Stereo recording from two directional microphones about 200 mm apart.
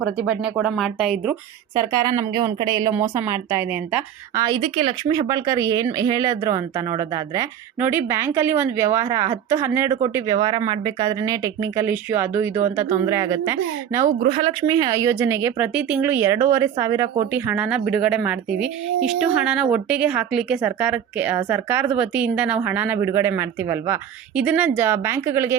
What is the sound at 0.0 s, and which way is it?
Speech, 5° right (ahead or behind).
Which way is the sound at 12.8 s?
15° right (ahead or behind).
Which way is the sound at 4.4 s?
25° right (ahead or behind).